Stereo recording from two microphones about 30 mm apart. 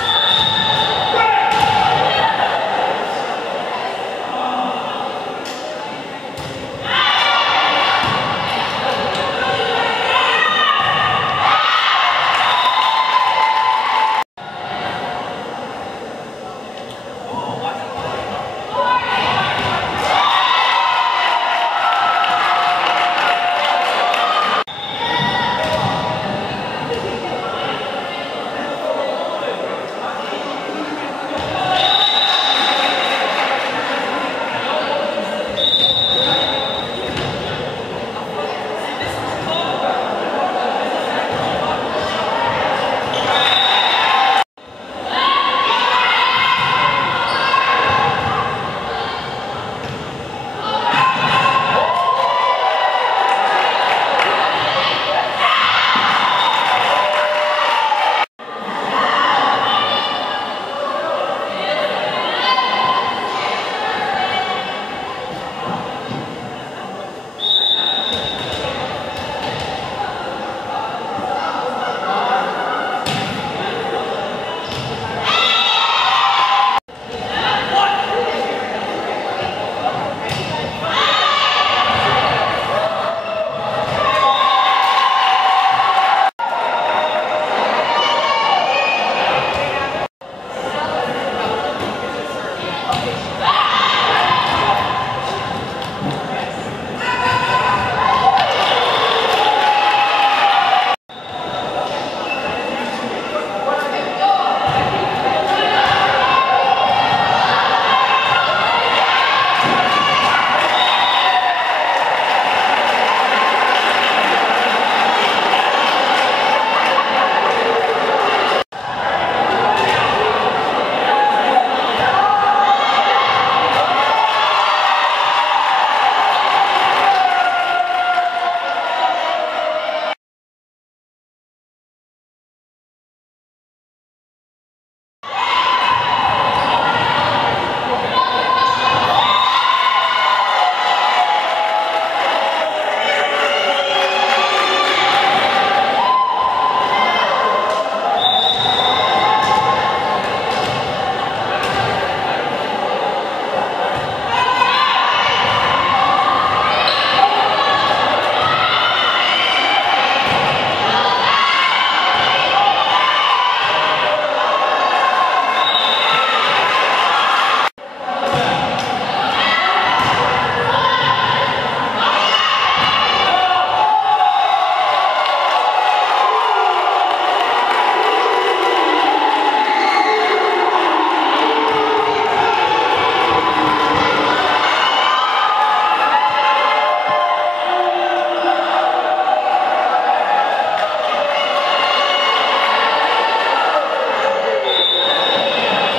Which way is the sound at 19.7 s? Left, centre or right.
Centre.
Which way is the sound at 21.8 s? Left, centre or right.
Left.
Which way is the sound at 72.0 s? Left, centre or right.
Left.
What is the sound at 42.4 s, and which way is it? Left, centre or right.
Basketball bounce, centre.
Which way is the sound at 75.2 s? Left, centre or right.
Centre.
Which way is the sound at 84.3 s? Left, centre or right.
Centre.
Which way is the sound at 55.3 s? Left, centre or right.
Centre.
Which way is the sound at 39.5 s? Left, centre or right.
Left.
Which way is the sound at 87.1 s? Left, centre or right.
Centre.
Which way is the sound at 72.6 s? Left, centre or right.
Left.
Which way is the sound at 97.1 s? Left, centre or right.
Centre.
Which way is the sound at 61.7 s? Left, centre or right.
Centre.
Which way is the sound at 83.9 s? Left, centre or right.
Left.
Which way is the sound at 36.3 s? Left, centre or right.
Left.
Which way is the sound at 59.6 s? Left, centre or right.
Left.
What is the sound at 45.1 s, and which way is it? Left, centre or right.
Crowd, centre.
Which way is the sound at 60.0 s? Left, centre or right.
Centre.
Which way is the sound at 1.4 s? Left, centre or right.
Centre.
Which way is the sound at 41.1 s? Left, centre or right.
Left.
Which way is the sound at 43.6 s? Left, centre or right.
Centre.